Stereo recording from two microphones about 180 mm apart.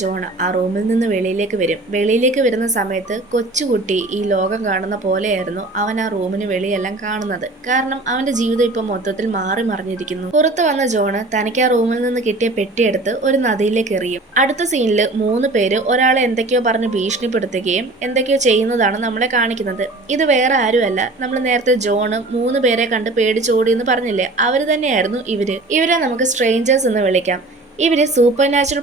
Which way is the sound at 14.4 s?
40° right (ahead or behind).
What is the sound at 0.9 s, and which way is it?
A woman's voice, 40° right (ahead or behind).